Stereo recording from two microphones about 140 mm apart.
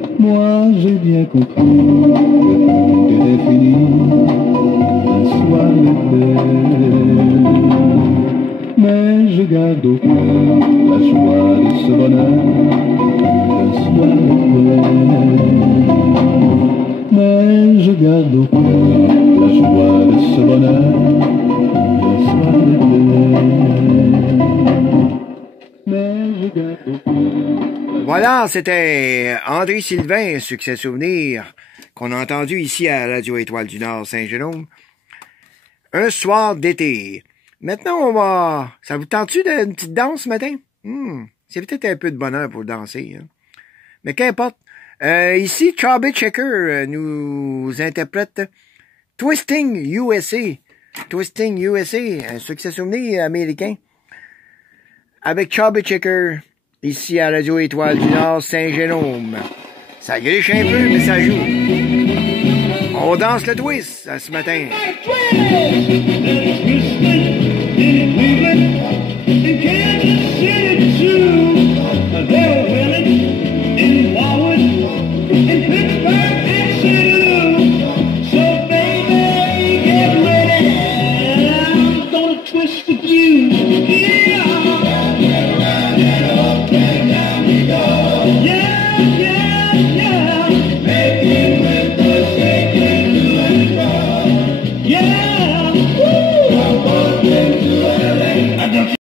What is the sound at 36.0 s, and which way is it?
Speech, 5° right (ahead or behind).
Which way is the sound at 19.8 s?
40° left (ahead or behind).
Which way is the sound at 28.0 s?
10° right (ahead or behind).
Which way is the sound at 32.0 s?
Centre (ahead or behind).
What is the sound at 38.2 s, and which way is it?
Speech, 5° right (ahead or behind).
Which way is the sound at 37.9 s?
10° left (ahead or behind).